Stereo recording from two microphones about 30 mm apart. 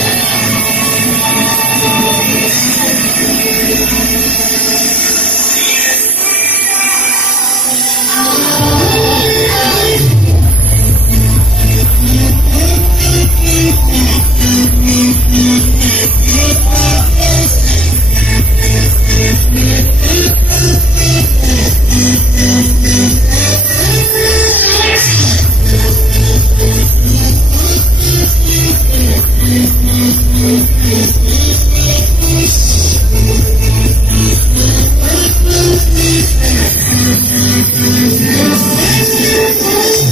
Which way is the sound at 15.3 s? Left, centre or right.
Left.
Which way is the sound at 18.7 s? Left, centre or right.
Left.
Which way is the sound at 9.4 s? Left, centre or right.
Centre.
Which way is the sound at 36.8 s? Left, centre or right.
Left.